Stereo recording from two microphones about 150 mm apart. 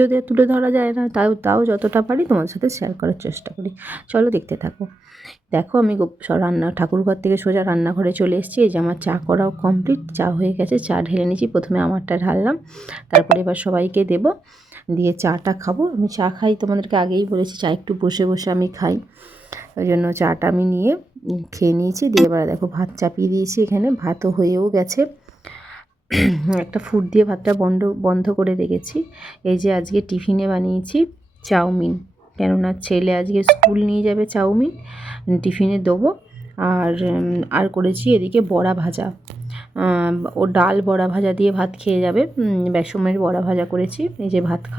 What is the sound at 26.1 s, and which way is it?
A woman's voice, centre (ahead or behind).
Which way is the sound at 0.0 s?
15° right (ahead or behind).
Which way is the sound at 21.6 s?
20° right (ahead or behind).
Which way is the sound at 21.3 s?
Centre (ahead or behind).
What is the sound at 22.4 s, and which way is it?
A woman's voice, 20° right (ahead or behind).